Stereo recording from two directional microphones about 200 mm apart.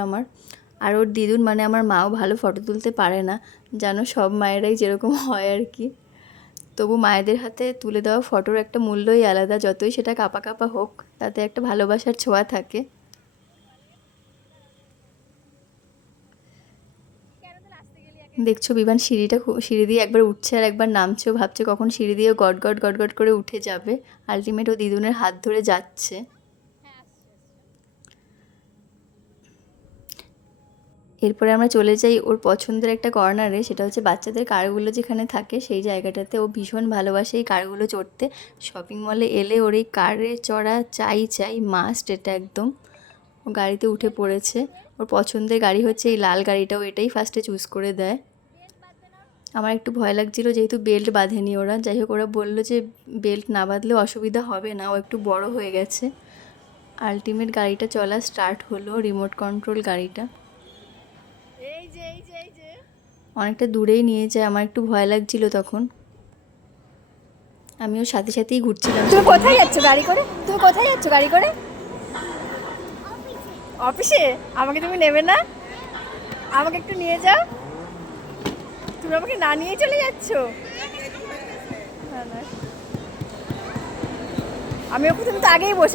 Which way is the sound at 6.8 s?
40° left (ahead or behind).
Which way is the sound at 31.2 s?
40° left (ahead or behind).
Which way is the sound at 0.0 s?
25° left (ahead or behind).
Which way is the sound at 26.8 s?
25° right (ahead or behind).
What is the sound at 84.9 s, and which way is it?
Speech, 10° right (ahead or behind).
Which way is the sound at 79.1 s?
10° right (ahead or behind).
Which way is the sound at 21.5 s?
35° left (ahead or behind).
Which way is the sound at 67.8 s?
30° left (ahead or behind).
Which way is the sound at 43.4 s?
40° left (ahead or behind).